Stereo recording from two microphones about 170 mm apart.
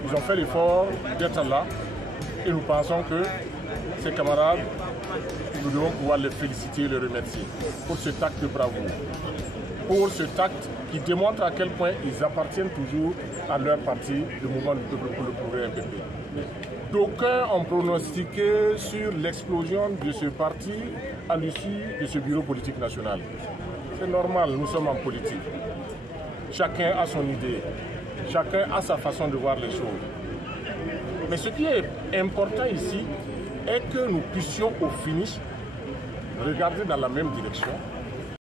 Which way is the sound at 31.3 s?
30° right (ahead or behind).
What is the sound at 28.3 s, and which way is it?
Speech, 35° right (ahead or behind).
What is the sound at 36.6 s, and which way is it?
A man's voice, 30° right (ahead or behind).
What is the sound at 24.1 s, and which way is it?
A man's voice, 30° right (ahead or behind).